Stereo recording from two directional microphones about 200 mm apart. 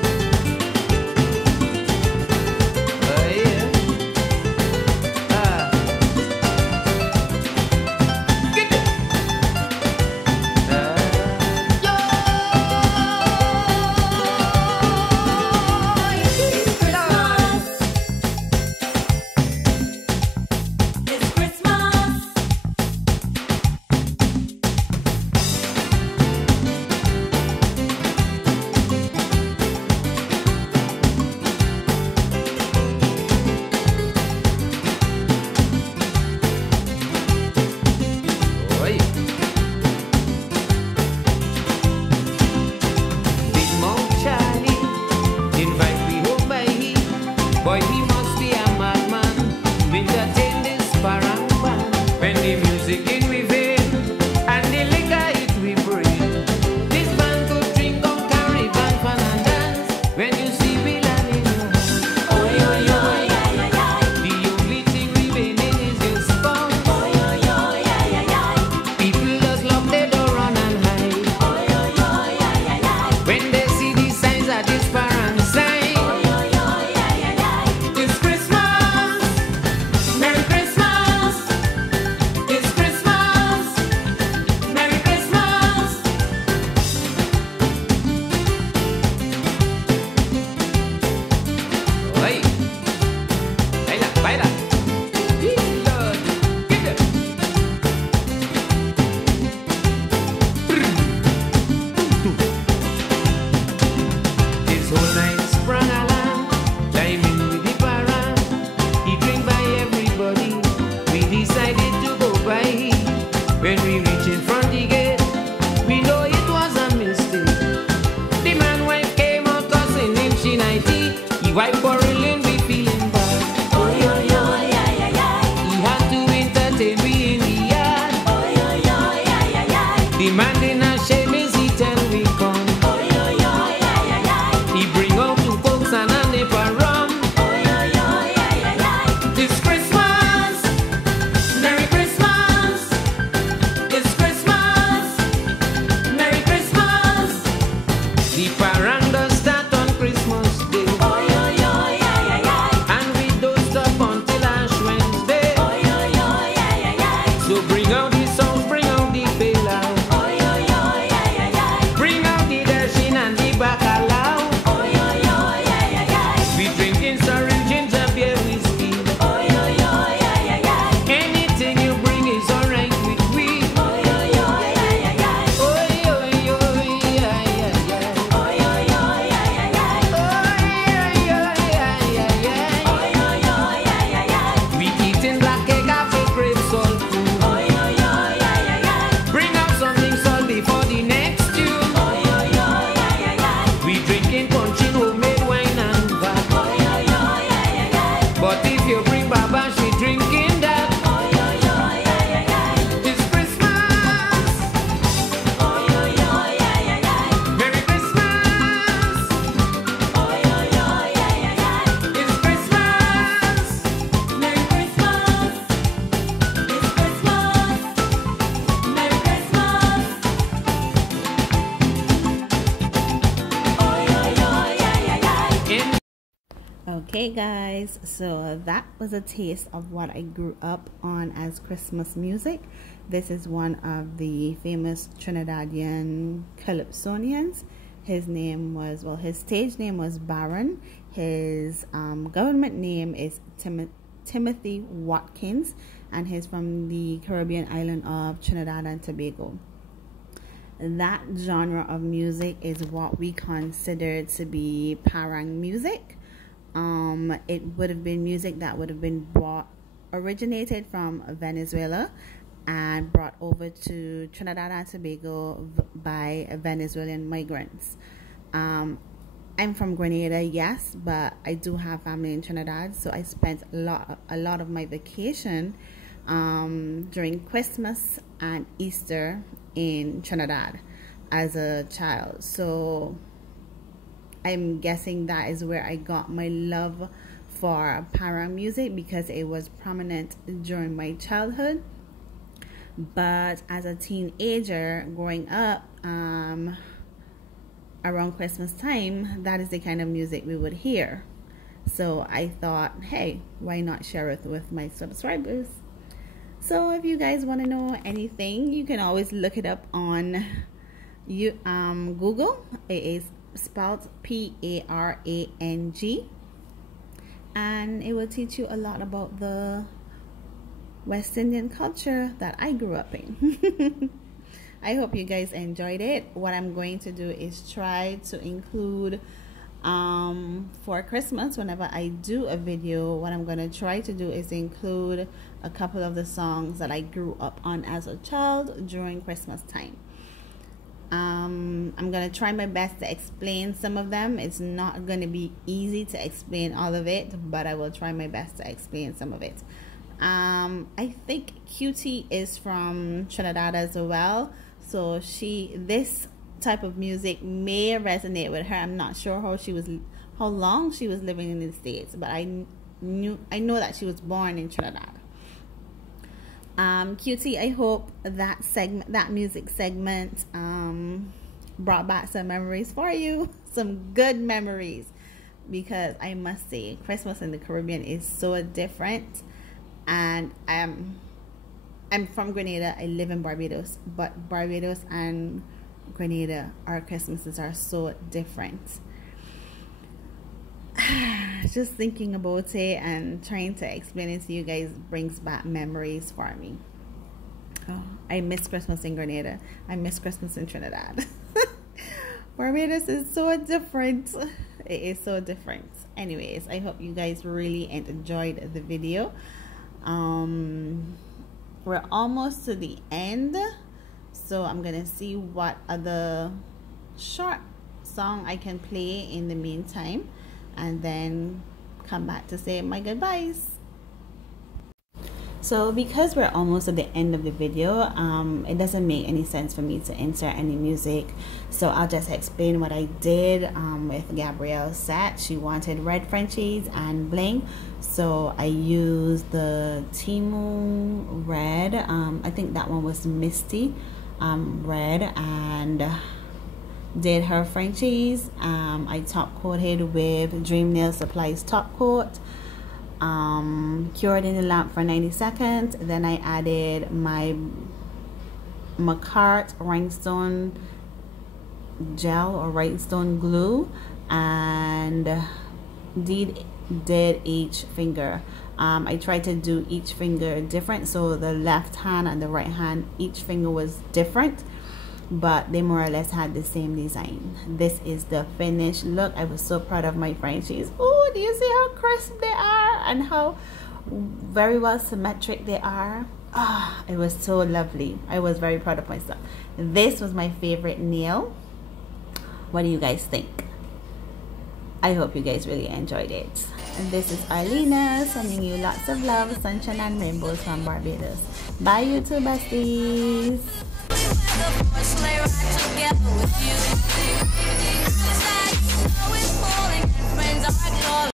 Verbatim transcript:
Boy, he must be a madman with the tendest parang-pan. When the music in we vein and the liquor it we bring, this man could drink on carry van fun and dance. When you see me landing, oh yo yo, yeah yeah yeah. The only thing remaining is just fun. Oh yo yo, yeah yeah yeah. People just lock their door run and hide. Oh yo yo, yeah yeah yeah. When they see the signs of this parang sign. When we reach in front of the gate, we know it was a mistake. The man wife came out cussing him, she ninety. He wife quarreling, we feeling bad. Oh yo yo, yeah yeah yeah. He had to entertain we in the yard. Oh yo yo, yeah yeah yeah. The man did not shame his he tell we come. Oh yo yo, yeah yeah yeah. He bring out two cokes and a nip of rum. Oh yo yo, yeah yeah yeah. It's Christmas, Merry Christmas. The parang does start on Christmas Day. Oh yo yo, yeah yeah yeah. And we don't stop until Ash Wednesday. Oh yo yo, yeah yeah yeah. So bring out the songs, bring out the bailout. Oh yo yo, yeah yeah yeah. Bring out the dashing and the bacalao. Oh yo yo, yeah yeah yeah. We drinking sorrel, ginger beer, whiskey. Oh yo yo, yeah yeah yeah. Anything you bring is alright with we. Oh yo yo, yeah yeah yeah. Oh yo yo, yeah yeah yeah. But if you bring Baba, she drinking that. Oh yo yo, yeah yeah yeah. It's Christmas. Oh yo yo, yeah yeah yeah. Merry Christmas. Oh yo yo, yeah yeah yeah. It's Christmas. Merry Christmas. It's Christmas. Merry Christmas. Oh yo yo, yeah yeah yeah. Okay guys, so that was a taste of what I grew up on as Christmas music. This is one of the famous Trinidadian calypsonians. His name was, well, his stage name was Baron. His um, government name is Tim Timothy Watkins, and he's from the Caribbean island of Trinidad and Tobago. That genre of music is what we consider to be parang music. Um, it would have been music that would have been brought, originated from Venezuela and brought over to Trinidad and Tobago by Venezuelan migrants. Um, I'm from Grenada, yes, but I do have family in Trinidad, so I spent a lot, a lot of my vacation um, during Christmas and Easter in Trinidad as a child. So I'm guessing that is where I got my love for parang music, because it was prominent during my childhood. But as a teenager growing up, um, around Christmas time, that is the kind of music we would hear. So I thought, hey, why not share it with my subscribers? So if you guys want to know anything, you can always look it up on you um Google. It is spelled P A R A N G, and it will teach you a lot about the West Indian culture that I grew up in. I hope you guys enjoyed it. What I'm going to do is try to include um for Christmas, whenever I do a video, what I'm going to try to do is include a couple of the songs that I grew up on as a child during Christmas time. Um, I'm going to try my best to explain some of them. It's not going to be easy to explain all of it, but I will try my best to explain some of it. Um, I think Cutie is from Trinidad as well, so she this type of music may resonate with her. I'm not sure how she was, how long she was living in the States, but I knew I know that she was born in Trinidad. Um, Cutie, I hope that segment, that music segment, um, brought back some memories for you, some good memories, because I must say, Christmas in the Caribbean is so different. And I'm, I'm from Grenada. I live in Barbados, but Barbados and Grenada, our Christmases are so different. Just thinking about it and trying to explain it to you guys brings back memories for me. Oh, I miss Christmas in Grenada. I miss Christmas in Trinidad. Barbados is so different. It is so different. Anyways, I hope you guys really enjoyed the video. Um, we're almost to the end, so I'm gonna see what other short song I can play in the meantime, and then come back to say my goodbyes. So because we're almost at the end of the video, um, it doesn't make any sense for me to insert any music, so I'll just explain what I did um, with Gabrielle's set. She wanted Red Frenchies and Bling, so I used the Temu Red, um, I think that one was Misty um, Red, and did her Frenchies. um, I top coated with Dream Nail Supply's top coat, um, cured in the lamp for ninety seconds. Then I added my Macart rhinestone gel or rhinestone glue, and did did each finger. um, I tried to do each finger different, so the left hand and the right hand, each finger was different, but they more or less had the same design. This is the finished look. I was so proud of my Frenchies. Oh, do you see how crisp they are and how very well symmetric they are? Ah, oh, it was so lovely. I was very proud of myself. This was my favorite nail. What do you guys think? I hope you guys really enjoyed it. And this is Arlena sending you lots of love, sunshine and rainbows from Barbados. Bye, you two besties. Sleigh ride together with you.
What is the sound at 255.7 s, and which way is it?
A woman's voice, 55° right (ahead or behind).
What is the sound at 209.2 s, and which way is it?
Music, centre (ahead or behind).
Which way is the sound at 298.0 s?
50° right (ahead or behind).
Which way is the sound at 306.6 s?
50° right (ahead or behind).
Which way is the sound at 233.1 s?
45° right (ahead or behind).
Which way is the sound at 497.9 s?
20° right (ahead or behind).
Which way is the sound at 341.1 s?
40° right (ahead or behind).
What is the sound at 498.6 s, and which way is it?
Speech, 20° right (ahead or behind).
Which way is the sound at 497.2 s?
Centre (ahead or behind).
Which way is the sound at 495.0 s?
25° right (ahead or behind).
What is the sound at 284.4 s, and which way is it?
A woman's voice, 50° right (ahead or behind).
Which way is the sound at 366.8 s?
40° right (ahead or behind).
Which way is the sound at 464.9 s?
25° right (ahead or behind).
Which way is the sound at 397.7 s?
45° right (ahead or behind).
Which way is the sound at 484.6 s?
25° right (ahead or behind).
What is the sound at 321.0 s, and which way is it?
Speech, 50° right (ahead or behind).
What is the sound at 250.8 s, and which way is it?
A woman's voice, 45° right (ahead or behind).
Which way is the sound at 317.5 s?
45° right (ahead or behind).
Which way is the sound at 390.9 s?
45° right (ahead or behind).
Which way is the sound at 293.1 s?
50° right (ahead or behind).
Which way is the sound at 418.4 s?
35° right (ahead or behind).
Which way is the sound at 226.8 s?
40° right (ahead or behind).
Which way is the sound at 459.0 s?
30° right (ahead or behind).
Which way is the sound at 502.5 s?
Centre (ahead or behind).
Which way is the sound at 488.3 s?
25° right (ahead or behind).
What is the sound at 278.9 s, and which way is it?
A woman's voice, 50° right (ahead or behind).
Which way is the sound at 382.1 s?
40° right (ahead or behind).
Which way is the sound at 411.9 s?
25° right (ahead or behind).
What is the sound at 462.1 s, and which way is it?
Speech, 25° right (ahead or behind).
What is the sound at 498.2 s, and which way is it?
Music, centre (ahead or behind).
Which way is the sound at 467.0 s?
30° right (ahead or behind).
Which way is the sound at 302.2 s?
50° right (ahead or behind).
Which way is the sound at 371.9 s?
45° right (ahead or behind).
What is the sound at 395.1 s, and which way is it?
A woman's voice, 45° right (ahead or behind).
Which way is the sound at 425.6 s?
25° right (ahead or behind).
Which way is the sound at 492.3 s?
25° right (ahead or behind).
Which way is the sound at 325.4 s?
45° right (ahead or behind).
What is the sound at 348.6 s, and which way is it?
A woman's voice, 40° right (ahead or behind).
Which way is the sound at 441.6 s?
30° right (ahead or behind).